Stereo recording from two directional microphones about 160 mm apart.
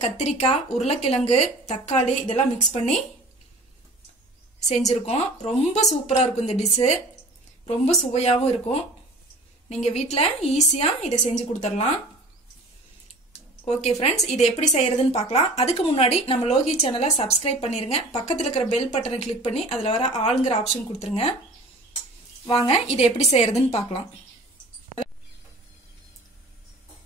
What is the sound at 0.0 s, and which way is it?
A woman's voice, 45° left (ahead or behind).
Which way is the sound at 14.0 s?
45° left (ahead or behind).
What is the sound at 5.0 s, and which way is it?
A woman's voice, 40° left (ahead or behind).